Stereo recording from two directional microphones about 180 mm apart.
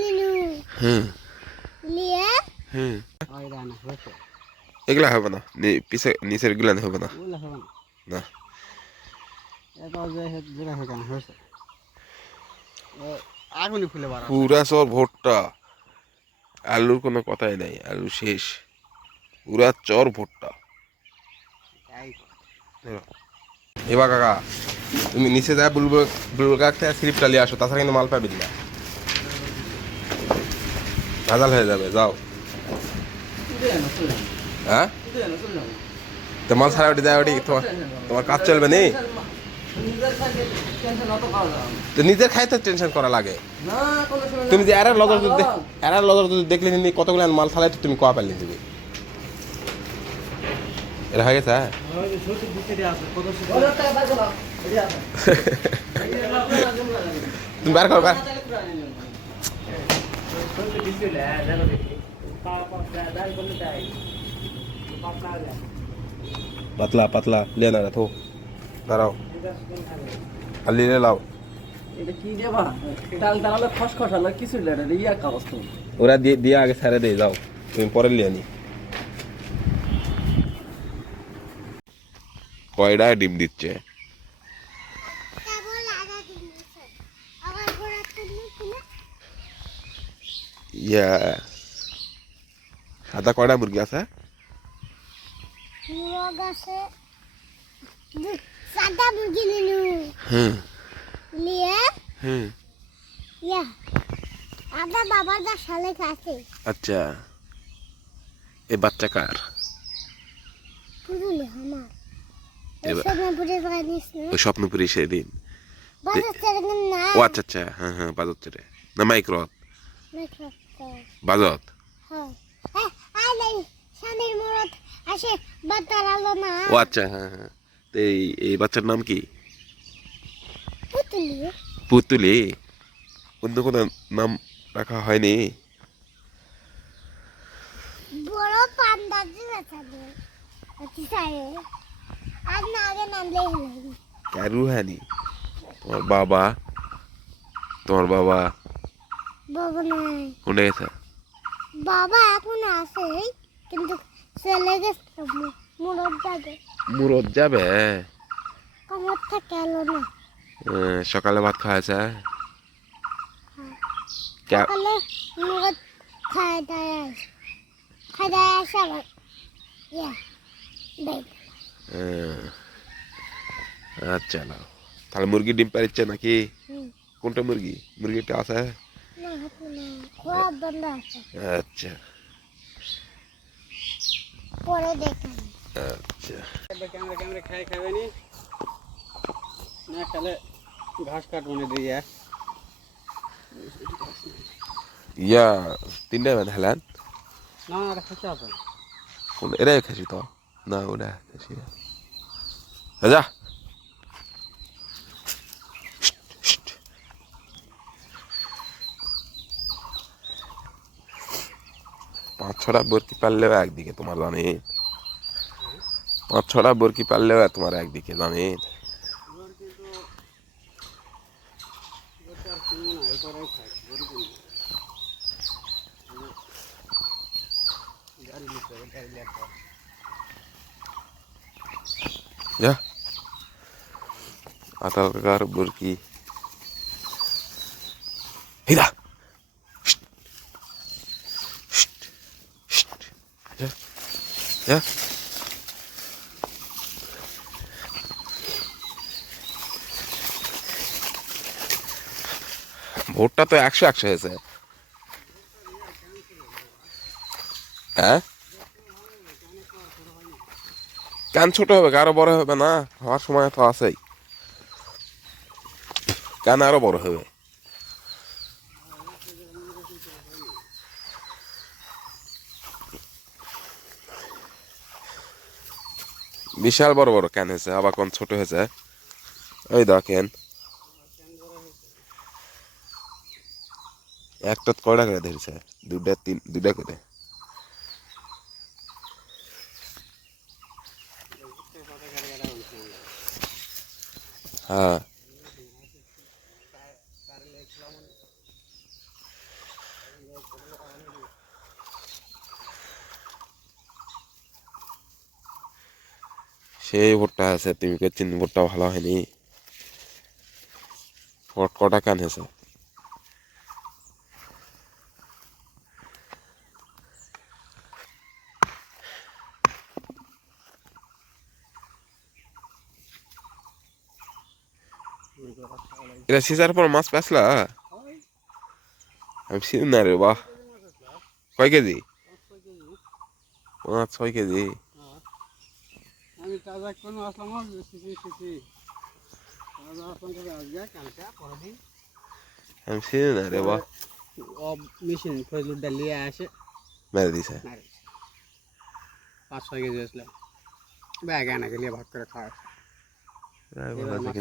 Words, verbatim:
হ্যাঁ হ্যাঁ এগুলা হবে না, পিছে নিচের গুলা হবে না না পুরা সব ভুট্টা, আলুর কোনো কথাই নাই, আলু শেষ, পুরা চর ভুট্টা। এবার কাকা তুমি নিচে যা বুলবুল বুলবুল কাক থেকে স্ক্রিপ্টটা নিয়ে আসো, তাছাড়া কিন্তু মাল পাবেন না, ভেজাল হয়ে যাবে। যাও হ্যাঁ তো মাল ছাড়া ওটি দেয়, ওটি তোমার তোমার কাজ চলবে নি, তো নিজের খাইতে টেনশন করা লাগে। তুমি যে এরার লদর এরার লদর দেখলে নি কতগুলো মাল ছাড়াই তুমি কোয়া পারলি তুমি এটা হয়ে গেছে। তুমি বার করো বার পাতলা পাতলা ले ना थो দাঁড়াও আলি ले লাও। এটা কি দেবা ডাল ডাল খসখস হলো কিছু লেরে ইয়া কাগজ তো ওরা দিয়ে দিয়ে আগে ছেড়ে দে, যাও তুমি পরে লিয়ে নি। কয়টা ডিম দিচ্ছে? ইয়া সাদা কয়টা মুরগি আছে? মুরগ আছে সাদা মুরগি নিনু হ্যাঁ লিয়া হ্যাঁ ইয়া আদা বাবা দা শালে খাচ্ছে। আচ্ছা এই বাচ্চা কার? পুরুলে আমার স্বপ্নপুরি সেদিন ও আচ্ছা আচ্ছা হ্যাঁ হ্যাঁ বাজত রে না মাইক্রত বাজত ও আচ্ছা হ্যাঁ হ্যাঁ এই এই বাচ্চার নাম কি? পুতুলি। পুতুলি অন্য কোনো নাম রাখা হয়নি? বড় পান্ডা রুহানি তোমার বাবা তোমার বাবা বাবা নাই কোনে গেছে? বাবা এখন আছে কিন্তু চলে গেছে, মুরদ যাবে। মুরদ যাবে কমর থেকে এলো না। সকালে ভাত খাওয়াছে? সকালে মুরদ খায় দায় খায় দায় আসে আবার ইয়া দেখ। আচ্ছা না তাহলে মুরগি ডিম পারিচ্ছে নাকি? কোনটা মুরগি? মুরগিটা আছে? আচ্ছা পরে দেখেন। আচ্ছা একবার ক্যামেরা ক্যামেরা খাই খাবে নি না খেলে ঘাস কাটবো না দিয়ে ইয়া তিনটা বাদ হালান না এটা খাসি আছে কোন এরা খাসি তো না ওটা খাসি যা পাঁচ ছটা বরকি পারলেও একদিকে তোমার জানেন পাঁচ ছটা বরকি পারলেও তোমার একদিকে জানেন যা আতাকার বরকি হিদা Yeah. ভোটটা তো একশো একশো হয়েছে হ্যাঁ কেন ছোট হবে আরো বড় হবে না হওয়ার সময় তো আছেই কেন আরো বড় হবে বিশাল বড় বড় ক্যান হয়েছে আবার কোন ছোট হয়েছে এই দেখেন একটা কয়টা করে ধরেছে দুটা তিন দুটা করে হ্যাঁ সেই ভোটটা আছে তুমি চিন ভোটটা ভালো হয়নি ভোট কটা কান হয়েছে এটা সিজার পর মাছ পেছলা আমি চিনি না রে বাহ কয় কেজি পাঁচ ছয় কেজি আমি তাজা কোনো আসলাম সিসি সিসি তাজা আসলাম করে আজকে কালকে পরদিন আমি চিনি না রে বাহ ও মেশিন ফজলুর ডালিয়ে আসে মেরে দিছে পাঁচ ছয় কেজি আসলে ব্যাগ আনা গেলে ভাগ করে খাওয়া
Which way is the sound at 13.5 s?
30° left (ahead or behind).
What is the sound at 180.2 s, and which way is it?
A child's voice, 30° left (ahead or behind).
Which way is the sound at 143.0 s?
30° left (ahead or behind).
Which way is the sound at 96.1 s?
35° left (ahead or behind).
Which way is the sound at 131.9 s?
20° left (ahead or behind).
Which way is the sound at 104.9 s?
30° left (ahead or behind).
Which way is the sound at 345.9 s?
5° right (ahead or behind).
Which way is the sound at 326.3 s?
Centre (ahead or behind).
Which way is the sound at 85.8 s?
20° left (ahead or behind).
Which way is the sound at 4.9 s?
10° left (ahead or behind).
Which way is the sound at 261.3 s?
20° left (ahead or behind).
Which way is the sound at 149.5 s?
35° left (ahead or behind).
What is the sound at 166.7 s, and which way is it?
A child's voice, 45° left (ahead or behind).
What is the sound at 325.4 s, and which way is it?
Fowl, 25° right (ahead or behind).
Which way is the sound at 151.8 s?
40° left (ahead or behind).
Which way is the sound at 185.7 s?
Centre (ahead or behind).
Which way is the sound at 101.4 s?
35° left (ahead or behind).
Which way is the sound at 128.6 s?
10° left (ahead or behind).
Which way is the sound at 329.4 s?
20° left (ahead or behind).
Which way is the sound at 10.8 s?
35° left (ahead or behind).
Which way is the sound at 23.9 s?
10° right (ahead or behind).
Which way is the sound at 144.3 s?
Centre (ahead or behind).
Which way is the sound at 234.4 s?
5° left (ahead or behind).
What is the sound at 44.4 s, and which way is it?
A man's voice, 30° left (ahead or behind).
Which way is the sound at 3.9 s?
15° left (ahead or behind).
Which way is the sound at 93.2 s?
5° left (ahead or behind).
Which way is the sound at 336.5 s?
5° left (ahead or behind).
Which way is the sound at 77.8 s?
40° left (ahead or behind).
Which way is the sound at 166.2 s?
40° left (ahead or behind).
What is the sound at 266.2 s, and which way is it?
Speech, 25° left (ahead or behind).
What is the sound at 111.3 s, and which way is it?
A child's voice, 35° left (ahead or behind).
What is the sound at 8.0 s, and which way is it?
Turkey, 10° left (ahead or behind).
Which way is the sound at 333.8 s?
10° left (ahead or behind).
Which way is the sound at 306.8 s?
15° left (ahead or behind).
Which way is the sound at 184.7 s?
30° left (ahead or behind).